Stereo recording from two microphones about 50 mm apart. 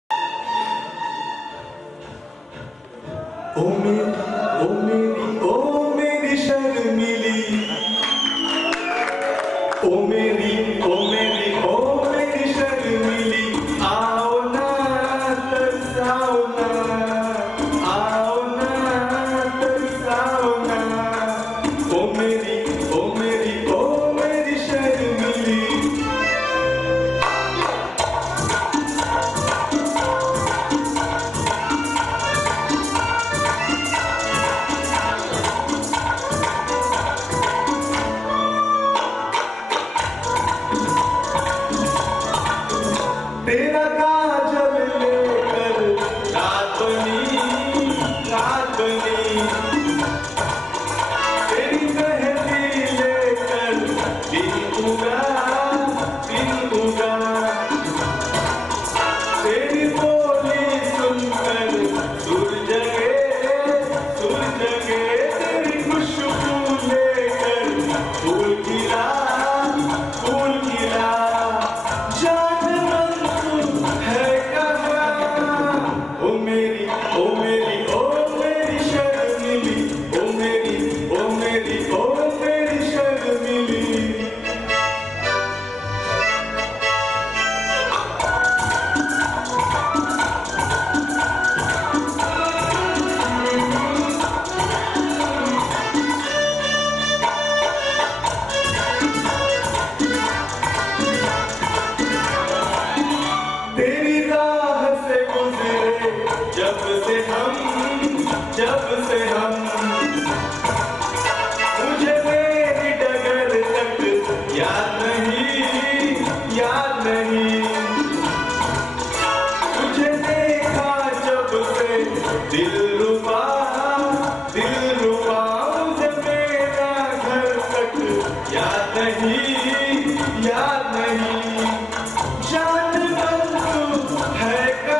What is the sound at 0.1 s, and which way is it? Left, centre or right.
Music, centre.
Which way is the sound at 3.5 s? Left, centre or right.
Centre.